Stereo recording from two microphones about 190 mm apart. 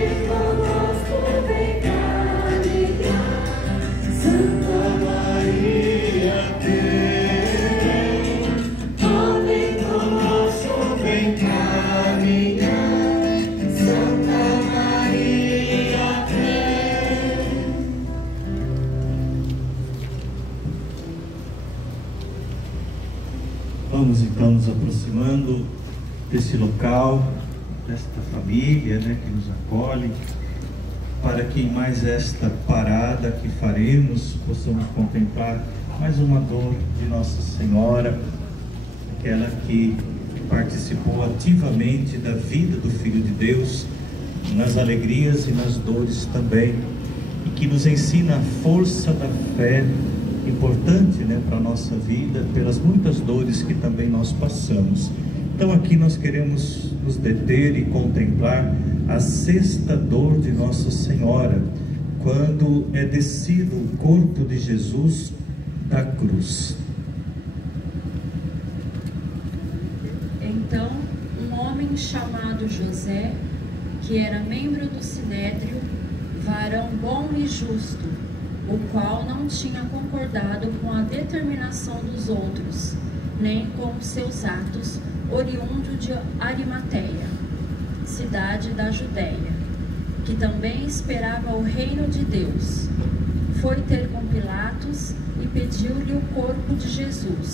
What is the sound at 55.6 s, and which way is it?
A man's voice, 55° right (ahead or behind).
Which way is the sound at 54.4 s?
40° right (ahead or behind).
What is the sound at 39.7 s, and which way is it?
A man's voice, 65° right (ahead or behind).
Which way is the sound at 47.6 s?
Centre (ahead or behind).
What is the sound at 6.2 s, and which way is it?
Music, 50° left (ahead or behind).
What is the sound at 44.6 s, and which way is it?
A man's voice, 45° right (ahead or behind).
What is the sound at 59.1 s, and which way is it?
A man's voice, 65° right (ahead or behind).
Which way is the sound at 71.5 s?
65° right (ahead or behind).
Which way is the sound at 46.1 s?
15° right (ahead or behind).